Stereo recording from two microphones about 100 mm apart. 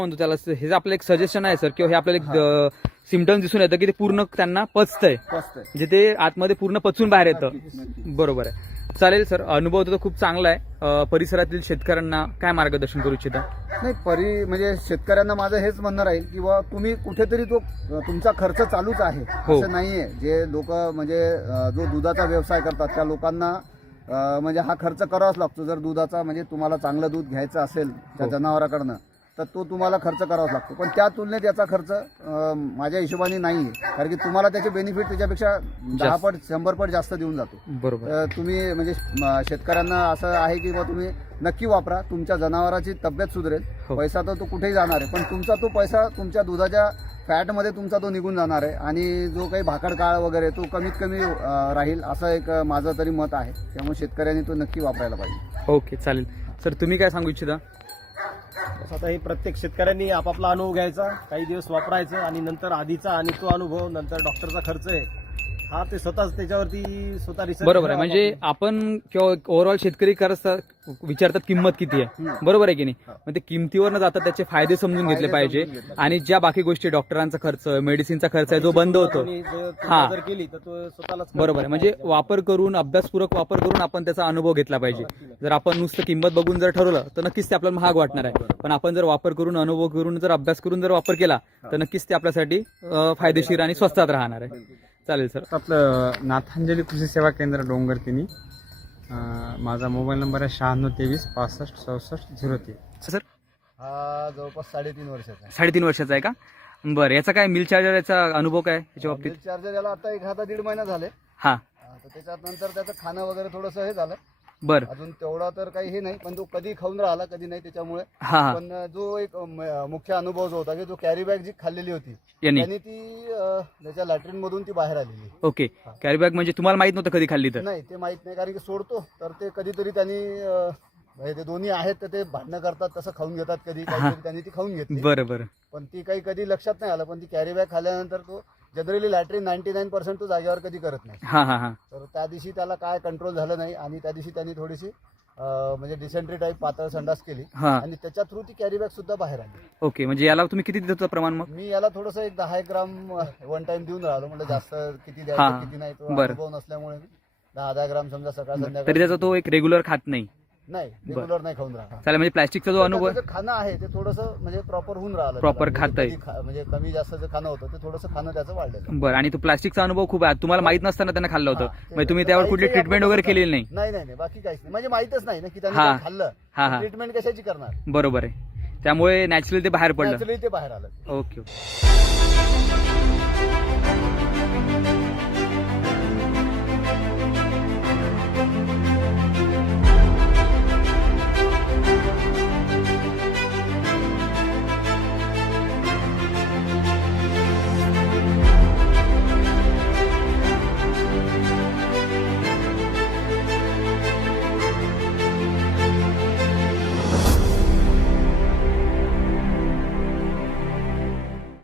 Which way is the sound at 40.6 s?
60° right (ahead or behind).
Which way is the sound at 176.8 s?
35° right (ahead or behind).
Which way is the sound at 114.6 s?
20° right (ahead or behind).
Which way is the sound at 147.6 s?
25° right (ahead or behind).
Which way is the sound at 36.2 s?
30° right (ahead or behind).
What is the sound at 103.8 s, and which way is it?
Speech, 35° right (ahead or behind).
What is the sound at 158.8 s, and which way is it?
Speech, 15° right (ahead or behind).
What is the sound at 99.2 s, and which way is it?
Speech, 15° right (ahead or behind).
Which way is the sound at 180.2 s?
40° right (ahead or behind).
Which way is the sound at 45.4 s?
Centre (ahead or behind).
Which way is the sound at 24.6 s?
25° right (ahead or behind).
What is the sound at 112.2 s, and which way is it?
Speech, 35° right (ahead or behind).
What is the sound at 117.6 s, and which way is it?
Speech, 35° right (ahead or behind).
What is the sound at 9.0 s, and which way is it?
Speech, 15° right (ahead or behind).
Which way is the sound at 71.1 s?
15° right (ahead or behind).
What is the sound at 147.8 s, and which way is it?
Speech, 45° right (ahead or behind).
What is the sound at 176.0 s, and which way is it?
Speech, 30° right (ahead or behind).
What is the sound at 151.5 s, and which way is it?
Speech, 35° right (ahead or behind).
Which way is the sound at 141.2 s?
20° right (ahead or behind).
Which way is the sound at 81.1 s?
40° right (ahead or behind).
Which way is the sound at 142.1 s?
35° right (ahead or behind).